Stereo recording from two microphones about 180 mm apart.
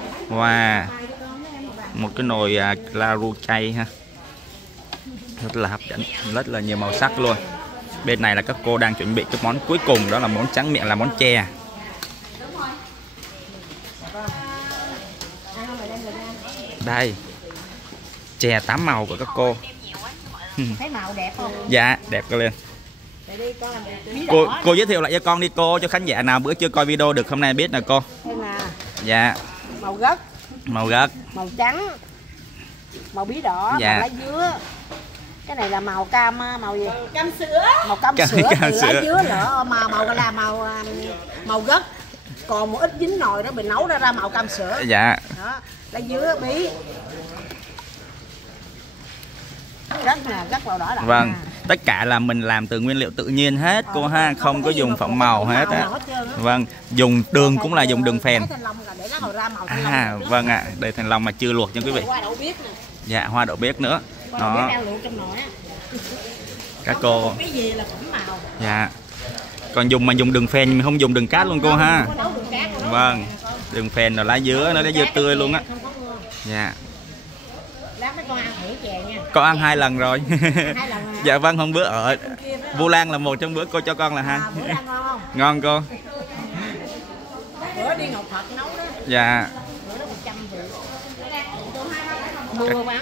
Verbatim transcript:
Wow, một cái nồi à, claro chay ha, rất là hấp dẫn, rất là nhiều màu sắc luôn. Bên này là các cô đang chuẩn bị cái món cuối cùng, đó là món tráng miệng, là món chè. Đây, chè tám màu của các cô. Thấy màu đẹp không? Dạ, đẹp cơ lên. Cô, cô giới thiệu lại cho con đi cô, cho khán giả nào bữa chưa coi video được hôm nay biết nè cô. Dạ. Màu gất. Màu gất. Màu trắng. Màu bí đỏ, dạ. Màu lá dứa. Cái này là màu cam, màu gì? Cam sữa. Màu cam, cam sữa, cam sữa. Lá dứa nữa, màu màu là màu màu gất. Còn một ít dính nồi đó mình nấu ra ra màu cam sữa. Dạ. Đó, lá dứa bí. Rất là rất màu đỏ đậm. Vâng, à. Tất cả là mình làm từ nguyên liệu tự nhiên hết cô ha, không, không có dùng phẩm màu hết á. Vâng, dùng đường cũng là dùng đường phèn. À, vâng ạ, à, đây thanh long mà chưa luộc nha quý vị. Dạ, hoa đậu biếc nữa. Đó. Các cô. Dạ. Còn dùng mà dùng đường phèn mình không dùng đường cát luôn cô ha. Vâng, đường phèn là lá dứa, nó lá dứa tươi luôn á. Dạ. Con ăn hai lần rồi. Hai lần dạ vâng, hôm bữa ở Vu Lan là một trong bữa cô cho con là hai. À, bữa ăn ngon không? Ngon cô. Bữa đi Ngọc Thật nấu đó. Dạ. Bữa đó một trăm rưỡi.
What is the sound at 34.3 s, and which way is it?
A man's voice, 20° left (ahead or behind).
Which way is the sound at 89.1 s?
Centre (ahead or behind).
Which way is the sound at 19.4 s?
15° left (ahead or behind).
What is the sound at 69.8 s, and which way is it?
A man's voice, 5° right (ahead or behind).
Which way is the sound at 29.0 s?
5° left (ahead or behind).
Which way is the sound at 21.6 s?
5° left (ahead or behind).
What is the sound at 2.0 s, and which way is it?
Speech, centre (ahead or behind).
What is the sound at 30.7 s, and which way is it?
Speech, centre (ahead or behind).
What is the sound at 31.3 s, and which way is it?
Speech, 20° left (ahead or behind).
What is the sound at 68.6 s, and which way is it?
Speech, 5° right (ahead or behind).